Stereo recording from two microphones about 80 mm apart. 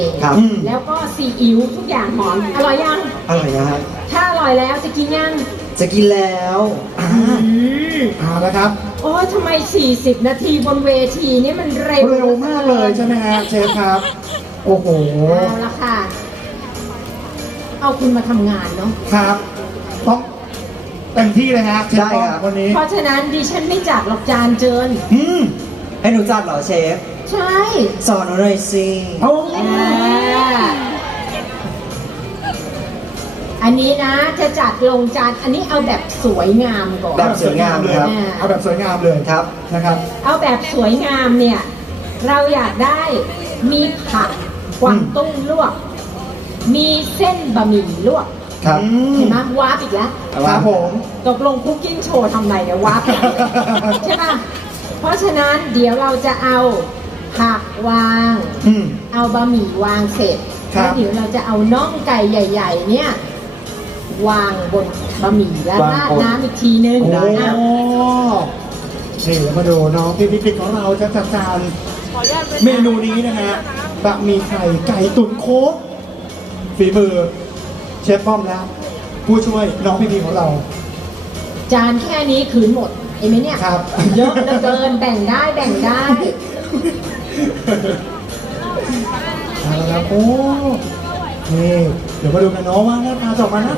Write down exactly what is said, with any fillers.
ครับแล้วก็ซีอิ๊วทุกอย่างหอมอร่อยยังอร่อยนะครับถ้าอร่อยแล้วจะกินยังจะกินแล้วอ่าเอาแล้วครับโอ้ทำไมสี่สิบนาทีบนเวทีนี่มันเร็วเร็วมากเลยใช่ไหมฮะเชฟครับโอ้โหเอาละค่ะเอาคุณมาทำงานเนาะครับต้องเต็มที่เลยฮะได้ครับวันนี้เพราะฉะนั้นดิฉันไม่จัดหรอกจานเจิญอืมให้หนูจัดเหรอเชฟใช่สอนหนูหน่อยสิโอ้อันนี้นะจะจัดลงจานอันนี้เอาแบบสวยงามก่อนแบบสวยงามเลยเอาแบบสวยงามเลยครับนะครับเอาแบบสวยงามเนี่ยเราอยากได้มีผักกวางตุ้งลวกมีเส้นบะหมี่ลวกครับเห็นไหมวาร์ปอีกแล้วครับผมตกลงคุกกิ้งโชว์ทำไมเนี่ยวาร์ปใช่ป่ะเพราะฉะนั้นเดี๋ยวเราจะเอาผักวางเอาบะหมี่วางเสร็จแล้วเดี๋ยวเราจะเอาน่องไก่ใหญ่ๆเนี่ยวางบนบะหมี่แล้วราดน้ำอีกทีนึงนะนี่เรามาดูน้องพี่พิพิธของเราจะจัดจานเมนูนี้นะฮะบะหมี่ไข่ไก่ตุ๋นโค้กฝีมือเชฟป้อมแล้วผู้ช่วยน้องพี่พิพิธของเราจานแค่นี้คืนหมดเห็นไหมเนี่ยครับเยอะเหลือเกินแบ่งได้แบ่งได้เอาละครับโอ้นี่เดี๋ยวมาดูกันเนาะว่าหน้าตาจะออกมาหน้า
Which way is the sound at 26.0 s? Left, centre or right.
Right.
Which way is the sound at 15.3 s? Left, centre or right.
Right.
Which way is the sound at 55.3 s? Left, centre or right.
Right.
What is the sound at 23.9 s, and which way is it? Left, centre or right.
Speech, right.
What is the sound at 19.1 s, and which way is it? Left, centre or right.
Speech, right.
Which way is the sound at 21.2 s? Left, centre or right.
Centre.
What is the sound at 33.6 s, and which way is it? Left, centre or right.
A woman's voice, right.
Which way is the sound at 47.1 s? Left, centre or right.
Right.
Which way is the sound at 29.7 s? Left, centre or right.
Right.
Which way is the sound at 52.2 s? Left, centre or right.
Centre.